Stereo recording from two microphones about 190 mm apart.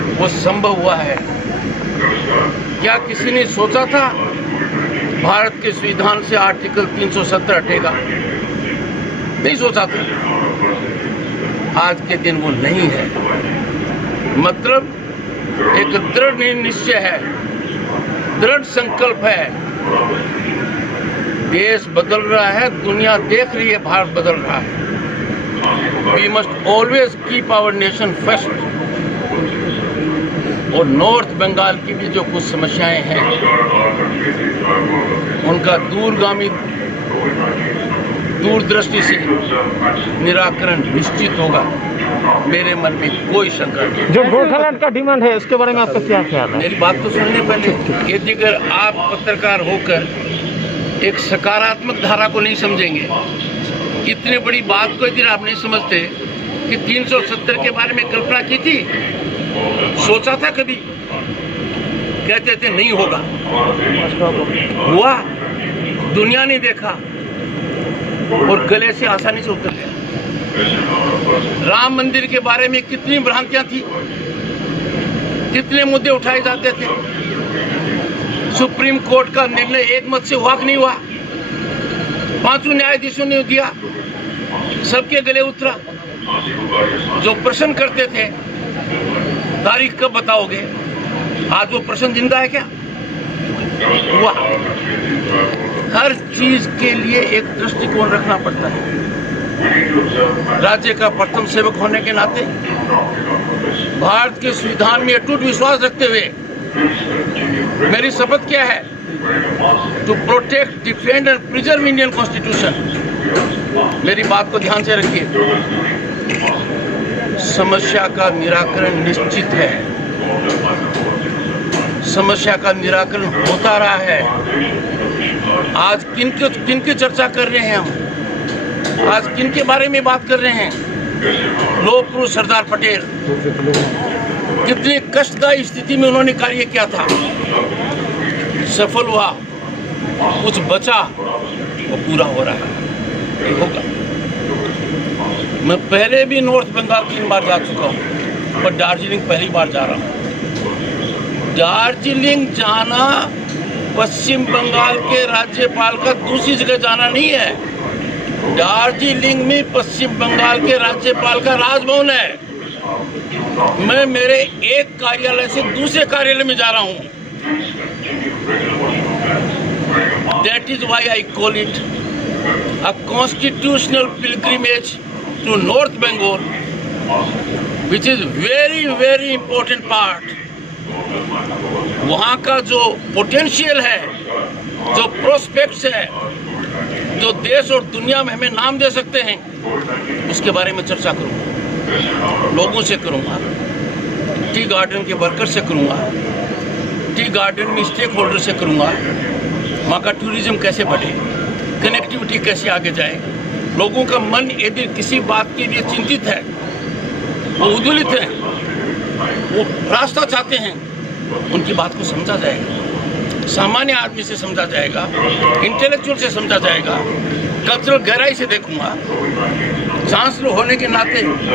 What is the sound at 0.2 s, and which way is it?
Speech, 25° left (ahead or behind).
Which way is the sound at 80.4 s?
10° left (ahead or behind).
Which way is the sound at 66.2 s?
10° left (ahead or behind).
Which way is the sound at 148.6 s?
10° left (ahead or behind).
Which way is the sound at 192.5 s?
10° left (ahead or behind).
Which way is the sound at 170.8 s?
10° left (ahead or behind).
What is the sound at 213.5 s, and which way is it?
A man's voice, 5° left (ahead or behind).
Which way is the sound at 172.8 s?
10° left (ahead or behind).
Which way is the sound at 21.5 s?
25° left (ahead or behind).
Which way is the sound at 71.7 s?
5° left (ahead or behind).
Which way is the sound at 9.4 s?
25° left (ahead or behind).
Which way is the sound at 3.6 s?
25° left (ahead or behind).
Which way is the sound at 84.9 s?
10° left (ahead or behind).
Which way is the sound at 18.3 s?
25° left (ahead or behind).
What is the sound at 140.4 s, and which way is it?
Speech, 10° left (ahead or behind).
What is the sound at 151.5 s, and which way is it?
Speech, 10° left (ahead or behind).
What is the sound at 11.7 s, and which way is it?
Speech, 20° left (ahead or behind).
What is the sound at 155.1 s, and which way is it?
Speech, 5° left (ahead or behind).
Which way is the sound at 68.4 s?
15° left (ahead or behind).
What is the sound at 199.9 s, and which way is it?
Speech, 10° left (ahead or behind).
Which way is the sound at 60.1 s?
10° left (ahead or behind).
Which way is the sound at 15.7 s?
25° left (ahead or behind).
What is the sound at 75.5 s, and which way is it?
A man's voice, 5° left (ahead or behind).